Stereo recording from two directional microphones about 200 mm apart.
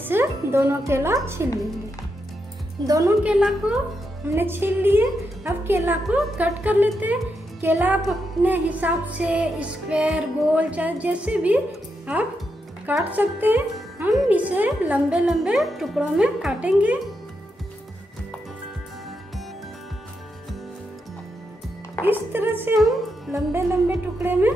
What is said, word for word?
से दोनों केला छील लेंगे। दोनों केला को हमने छील लिए। अब केला को कट कर लेते हैं। केला आप अपने हिसाब से स्क्वायर, गोल, चाहे जैसे भी आप काट सकते हैं। हम इसे लंबे लंबे टुकड़ों में काटेंगे। इस तरह से हम लंबे लंबे टुकड़े में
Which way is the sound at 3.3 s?
5° right (ahead or behind).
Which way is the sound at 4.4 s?
10° right (ahead or behind).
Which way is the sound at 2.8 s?
20° right (ahead or behind).